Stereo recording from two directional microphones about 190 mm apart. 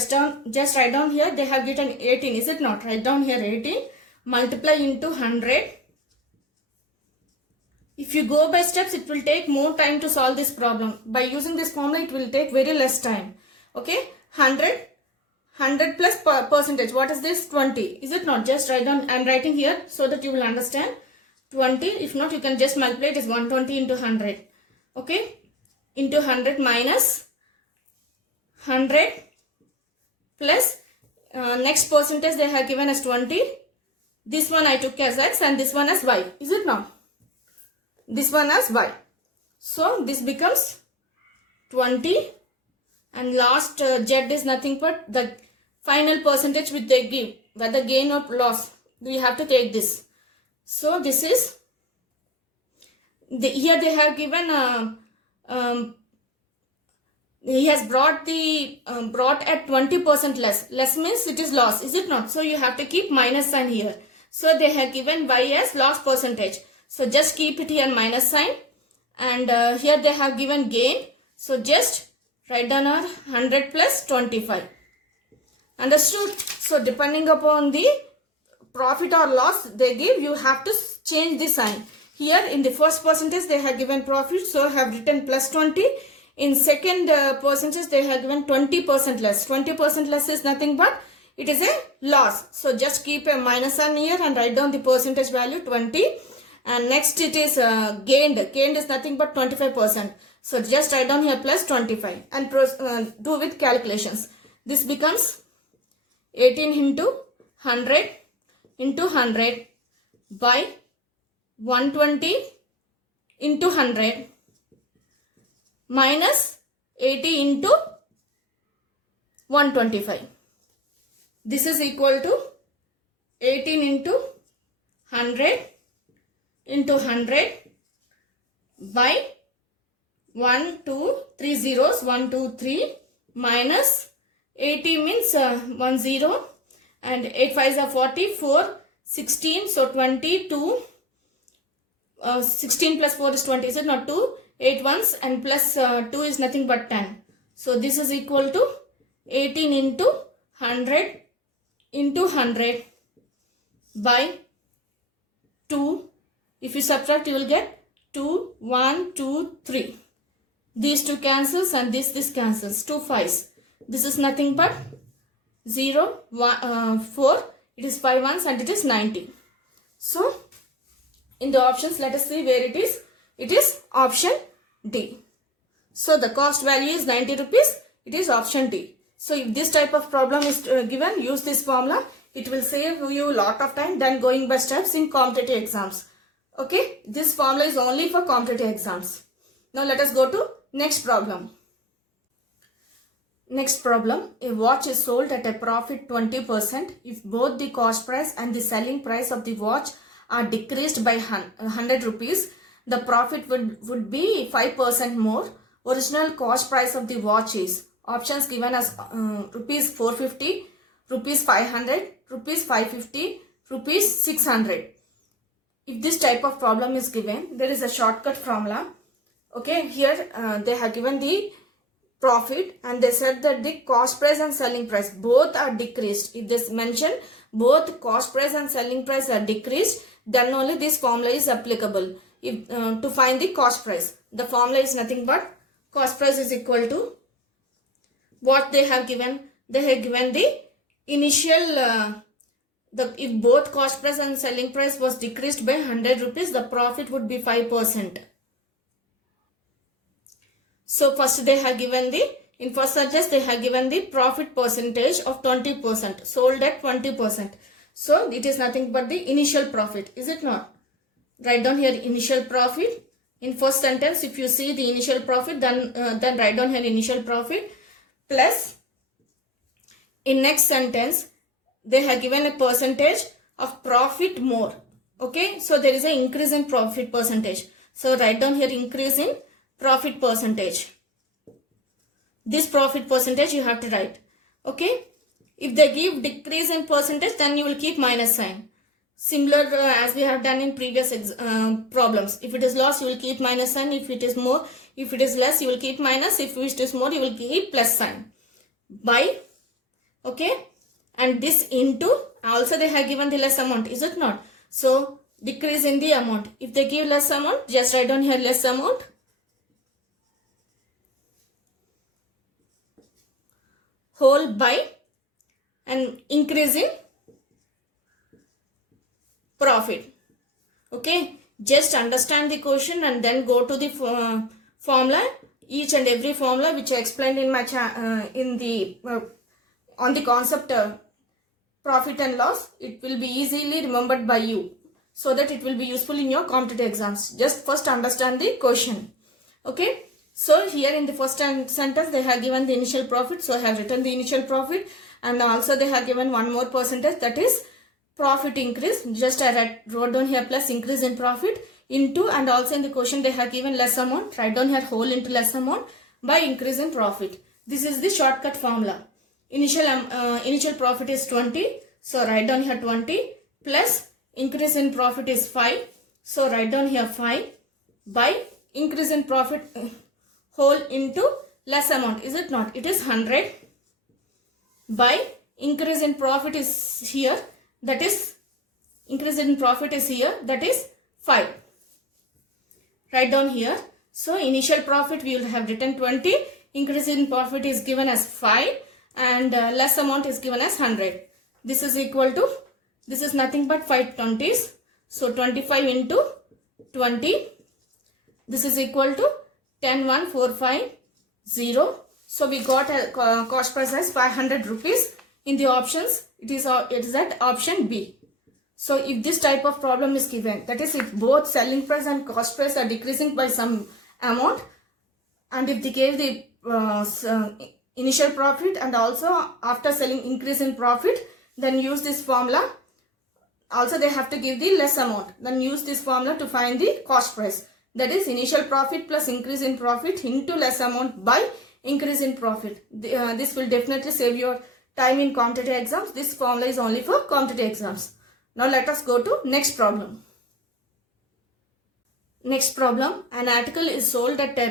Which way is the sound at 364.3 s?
30° left (ahead or behind).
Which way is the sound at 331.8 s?
20° left (ahead or behind).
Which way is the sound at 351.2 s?
25° left (ahead or behind).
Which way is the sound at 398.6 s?
25° left (ahead or behind).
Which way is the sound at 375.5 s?
30° left (ahead or behind).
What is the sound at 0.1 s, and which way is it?
A woman's voice, 35° left (ahead or behind).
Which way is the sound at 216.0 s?
20° left (ahead or behind).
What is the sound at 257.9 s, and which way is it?
A woman's voice, 50° left (ahead or behind).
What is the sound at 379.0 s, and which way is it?
A woman's voice, 30° left (ahead or behind).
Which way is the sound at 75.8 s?
30° left (ahead or behind).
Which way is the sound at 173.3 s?
20° left (ahead or behind).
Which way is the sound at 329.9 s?
20° left (ahead or behind).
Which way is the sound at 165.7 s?
30° left (ahead or behind).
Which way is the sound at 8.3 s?
40° left (ahead or behind).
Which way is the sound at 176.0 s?
25° left (ahead or behind).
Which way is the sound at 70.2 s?
30° left (ahead or behind).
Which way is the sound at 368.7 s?
30° left (ahead or behind).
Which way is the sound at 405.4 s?
30° left (ahead or behind).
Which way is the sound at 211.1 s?
20° left (ahead or behind).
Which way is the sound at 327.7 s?
10° left (ahead or behind).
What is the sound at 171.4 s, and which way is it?
A woman's voice, 30° left (ahead or behind).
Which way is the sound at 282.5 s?
35° left (ahead or behind).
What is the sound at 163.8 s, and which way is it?
A woman's voice, 30° left (ahead or behind).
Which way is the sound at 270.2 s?
40° left (ahead or behind).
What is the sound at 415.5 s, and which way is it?
A woman's voice, 15° left (ahead or behind).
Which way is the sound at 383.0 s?
40° left (ahead or behind).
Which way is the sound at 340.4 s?
30° left (ahead or behind).